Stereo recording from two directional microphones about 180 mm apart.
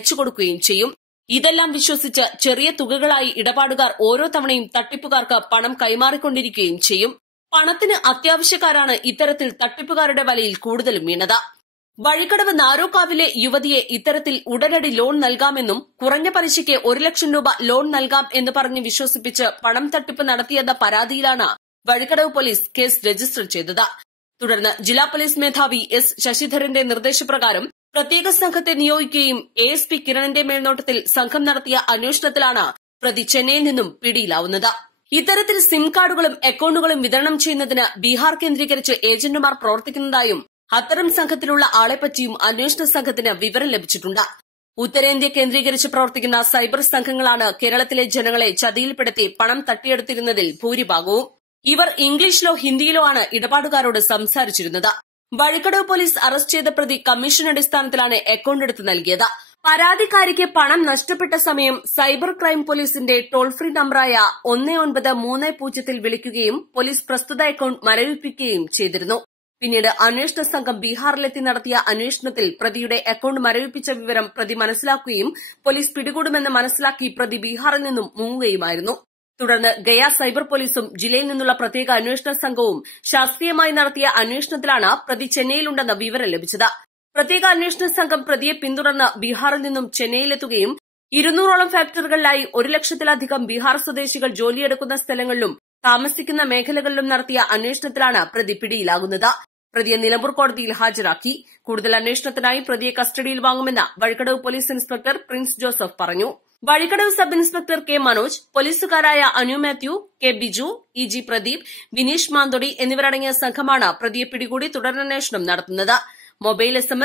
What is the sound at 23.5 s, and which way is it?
A woman's voice, 25° left (ahead or behind).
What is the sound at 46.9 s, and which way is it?
A woman's voice, 15° left (ahead or behind).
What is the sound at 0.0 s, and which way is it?
A woman's voice, 15° left (ahead or behind).